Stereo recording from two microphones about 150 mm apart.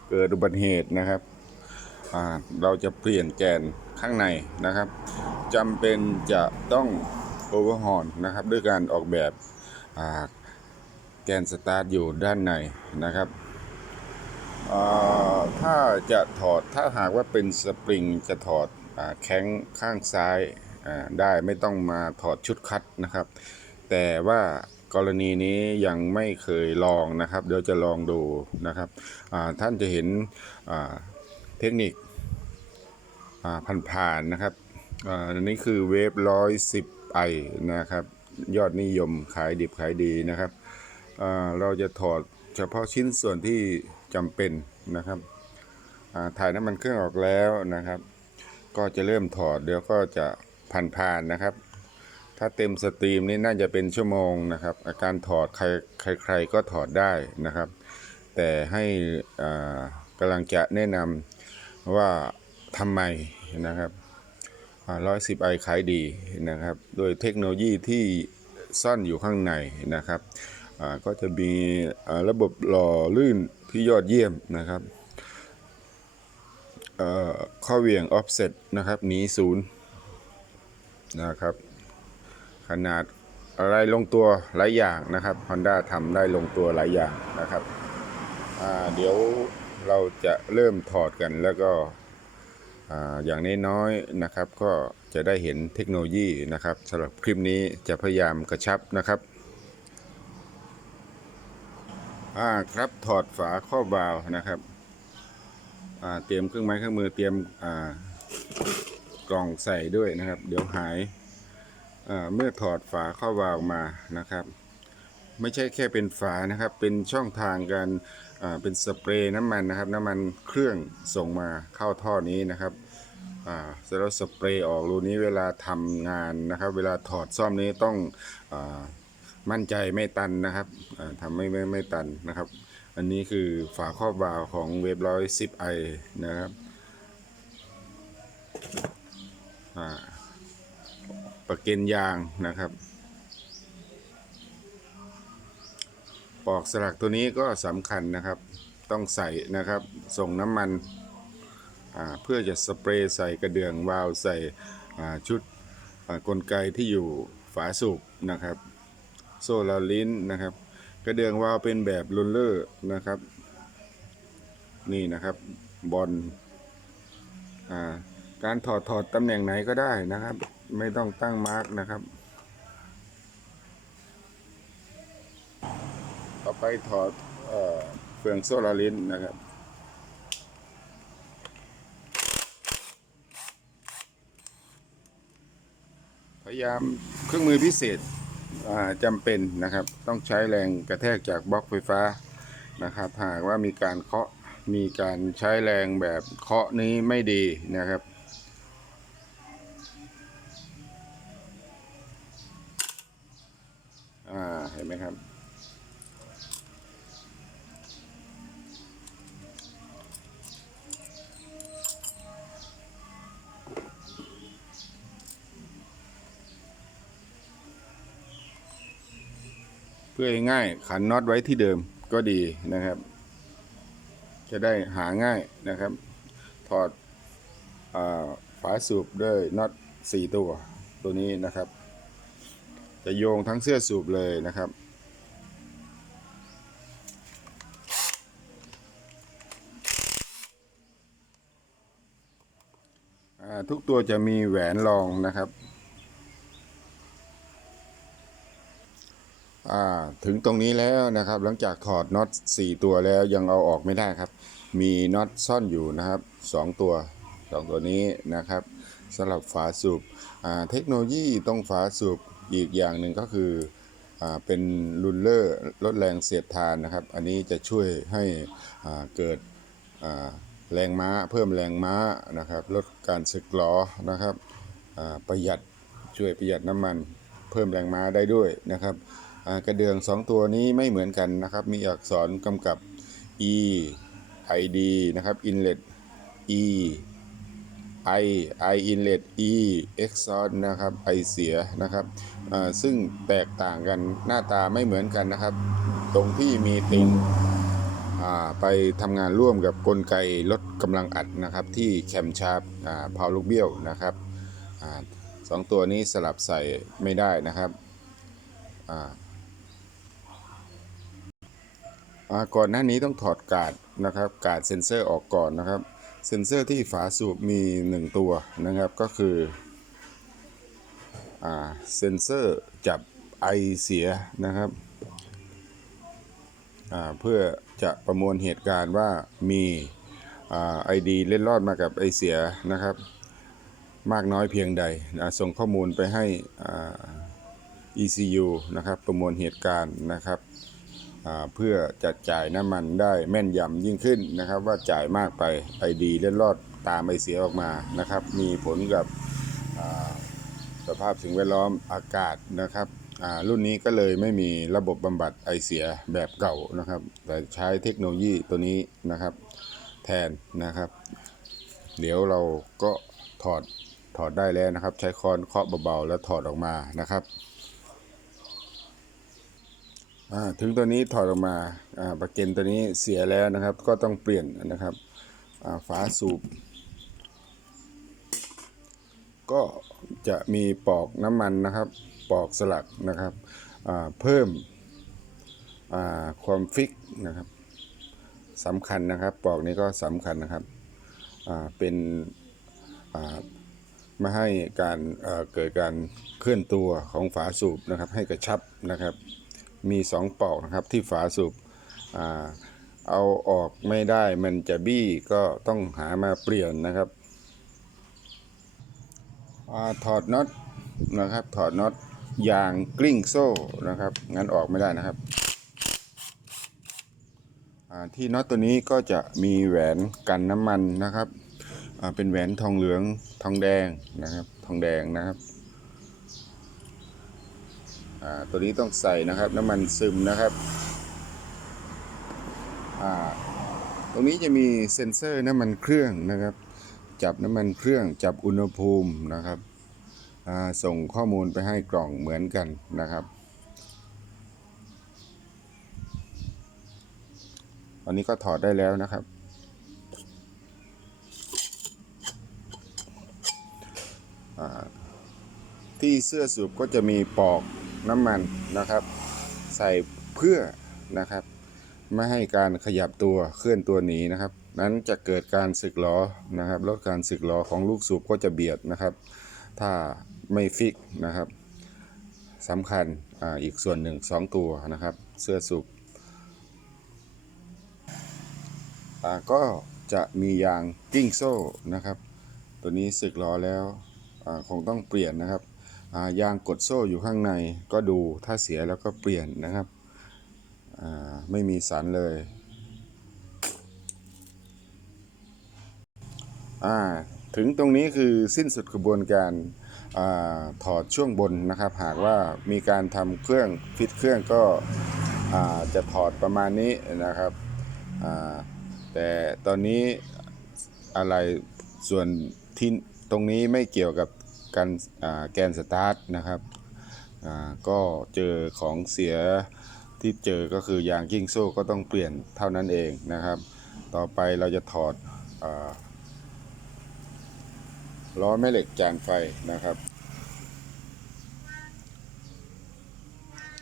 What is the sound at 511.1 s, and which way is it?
Speech, 10° right (ahead or behind).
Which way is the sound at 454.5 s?
20° right (ahead or behind).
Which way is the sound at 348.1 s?
15° right (ahead or behind).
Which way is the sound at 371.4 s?
15° right (ahead or behind).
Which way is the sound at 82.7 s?
5° left (ahead or behind).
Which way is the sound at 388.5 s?
15° right (ahead or behind).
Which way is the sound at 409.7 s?
30° right (ahead or behind).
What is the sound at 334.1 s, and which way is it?
Speech, 10° right (ahead or behind).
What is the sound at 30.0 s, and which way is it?
Speech, 15° left (ahead or behind).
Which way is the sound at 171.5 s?
15° left (ahead or behind).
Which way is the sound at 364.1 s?
15° right (ahead or behind).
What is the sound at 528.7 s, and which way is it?
Speech, 35° right (ahead or behind).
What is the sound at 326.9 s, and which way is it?
Speech, 20° right (ahead or behind).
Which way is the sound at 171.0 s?
30° left (ahead or behind).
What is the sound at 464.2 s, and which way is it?
Speech, 20° right (ahead or behind).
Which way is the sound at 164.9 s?
5° right (ahead or behind).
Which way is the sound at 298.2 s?
25° right (ahead or behind).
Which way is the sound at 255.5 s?
25° right (ahead or behind).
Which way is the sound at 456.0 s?
20° right (ahead or behind).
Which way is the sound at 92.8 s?
Centre (ahead or behind).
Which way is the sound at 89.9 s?
Centre (ahead or behind).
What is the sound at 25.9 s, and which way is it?
Speech, 10° left (ahead or behind).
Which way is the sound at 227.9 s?
15° left (ahead or behind).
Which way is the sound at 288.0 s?
35° right (ahead or behind).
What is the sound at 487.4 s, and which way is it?
Speech, 20° right (ahead or behind).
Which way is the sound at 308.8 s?
30° right (ahead or behind).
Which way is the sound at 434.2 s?
20° right (ahead or behind).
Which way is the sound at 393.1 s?
15° right (ahead or behind).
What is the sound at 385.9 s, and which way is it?
Speech, 15° right (ahead or behind).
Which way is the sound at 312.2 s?
20° right (ahead or behind).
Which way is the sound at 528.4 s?
20° right (ahead or behind).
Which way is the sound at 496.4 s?
20° right (ahead or behind).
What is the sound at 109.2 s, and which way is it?
Speech, 10° left (ahead or behind).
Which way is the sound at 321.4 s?
20° right (ahead or behind).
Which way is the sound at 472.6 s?
20° right (ahead or behind).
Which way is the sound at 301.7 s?
25° right (ahead or behind).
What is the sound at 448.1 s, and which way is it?
Speech, 20° right (ahead or behind).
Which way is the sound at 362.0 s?
30° right (ahead or behind).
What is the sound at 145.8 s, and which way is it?
Bee, centre (ahead or behind).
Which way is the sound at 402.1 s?
15° right (ahead or behind).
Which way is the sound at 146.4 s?
5° right (ahead or behind).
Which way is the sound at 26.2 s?
Centre (ahead or behind).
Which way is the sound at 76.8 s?
Centre (ahead or behind).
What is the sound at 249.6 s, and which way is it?
Speech, 40° right (ahead or behind).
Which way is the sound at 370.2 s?
15° right (ahead or behind).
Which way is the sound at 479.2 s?
25° right (ahead or behind).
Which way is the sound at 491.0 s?
25° right (ahead or behind).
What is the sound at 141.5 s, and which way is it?
Speech, 5° right (ahead or behind).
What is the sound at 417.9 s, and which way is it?
Speech, 10° right (ahead or behind).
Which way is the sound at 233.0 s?
10° left (ahead or behind).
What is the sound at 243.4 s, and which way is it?
Speech, 10° left (ahead or behind).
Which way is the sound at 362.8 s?
30° right (ahead or behind).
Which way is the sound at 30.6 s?
Centre (ahead or behind).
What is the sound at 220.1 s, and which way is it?
Speech, 10° left (ahead or behind).